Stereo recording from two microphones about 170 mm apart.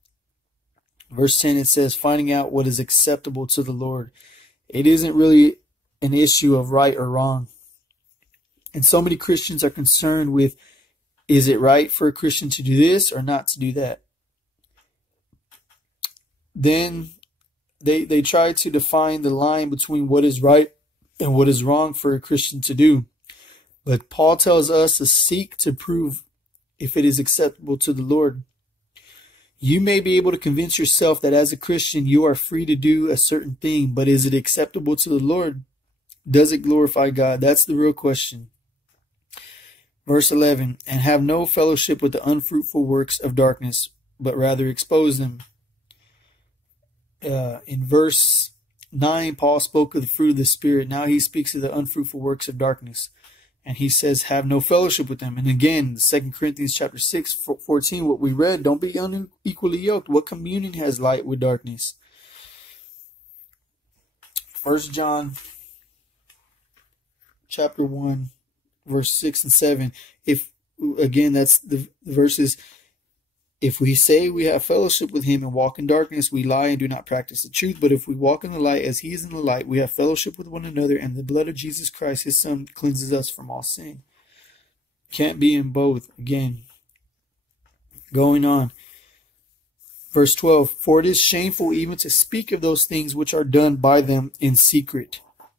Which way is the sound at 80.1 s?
40° left (ahead or behind).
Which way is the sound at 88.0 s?
35° left (ahead or behind).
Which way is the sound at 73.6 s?
45° left (ahead or behind).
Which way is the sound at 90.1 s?
35° left (ahead or behind).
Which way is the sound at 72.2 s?
40° left (ahead or behind).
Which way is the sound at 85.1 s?
30° left (ahead or behind).